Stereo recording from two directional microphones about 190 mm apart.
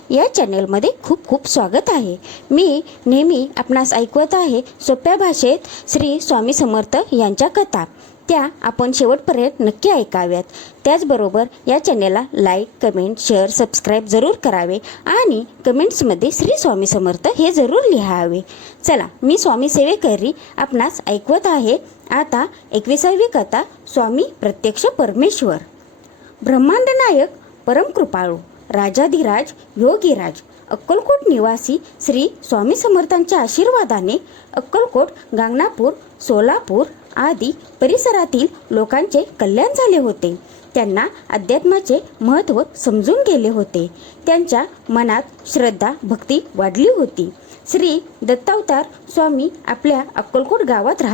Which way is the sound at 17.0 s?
40° left (ahead or behind).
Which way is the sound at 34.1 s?
45° left (ahead or behind).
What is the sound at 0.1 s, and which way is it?
A woman's voice, 45° left (ahead or behind).